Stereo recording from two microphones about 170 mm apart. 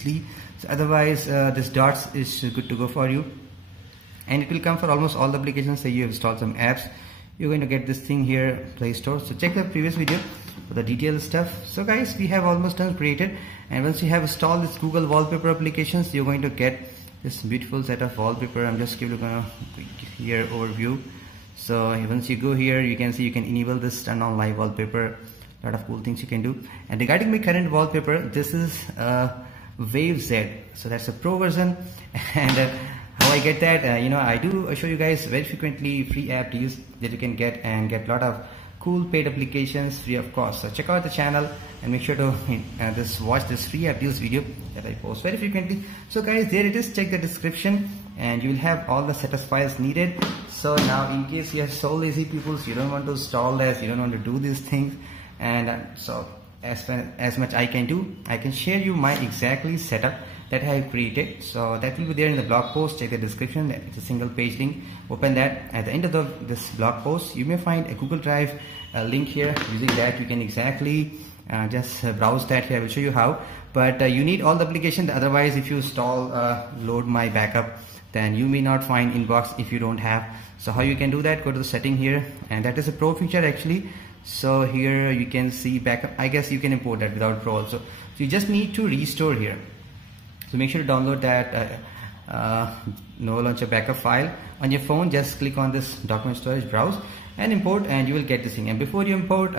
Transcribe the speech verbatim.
So otherwise uh, this dots is good to go for you, and it will come for almost all the applications. Say you have installed some apps, you're going to get this thing here, Play Store. So check the previous video for the detailed stuff. So guys, we have almost done created, and once you have installed this Google wallpaper applications, you're going to get this beautiful set of wallpaper. I'm just giving a quick here overview. So once you go here, you can see you can enable this turn on live wallpaper. A lot of cool things you can do. And regarding my current wallpaper, this is uh, Wave Z, so that's a pro version. And uh, how I get that, uh, you know, I do show you guys very frequently free app deals that you can get, and get a lot of cool paid applications free of cost. So check out the channel and make sure to uh, just watch this free app deals video that I post very frequently. So guys, there it is. Check the description and you will have all the setup files needed. So now in case you are so lazy people, so you don't want to install this, you don't want to do these things, and uh, so as as much I can do, I can share you my exactly setup that I have created. So that will be there in the blog post. Check the description. It's a single page link. Open that. At the end of the, this blog post, you may find a Google Drive uh, link here. Using that, you can exactly uh, just uh, browse that here. I will show you how. But uh, you need all the applications. Otherwise, if you install uh, load my backup, then you may not find inbox if you don't have. So how you can do that? Go to the setting here, and that is a pro feature actually. So here you can see backup. I guess you can import that without pro also. So you just need to restore here. So make sure to download that uh, uh, no launcher backup file on your phone. Just click on this document storage, browse and import, and you will get this thing. And before you import,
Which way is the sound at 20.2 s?
50° right (ahead or behind).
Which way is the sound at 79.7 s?
45° right (ahead or behind).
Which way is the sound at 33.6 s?
45° right (ahead or behind).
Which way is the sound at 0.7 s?
50° right (ahead or behind).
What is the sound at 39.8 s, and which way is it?
Speech, 40° right (ahead or behind).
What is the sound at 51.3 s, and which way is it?
Speech, 30° right (ahead or behind).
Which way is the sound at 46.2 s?
45° right (ahead or behind).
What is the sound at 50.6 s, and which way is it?
Music, 25° right (ahead or behind).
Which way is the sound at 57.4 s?
45° right (ahead or behind).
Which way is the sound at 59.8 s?
40° right (ahead or behind).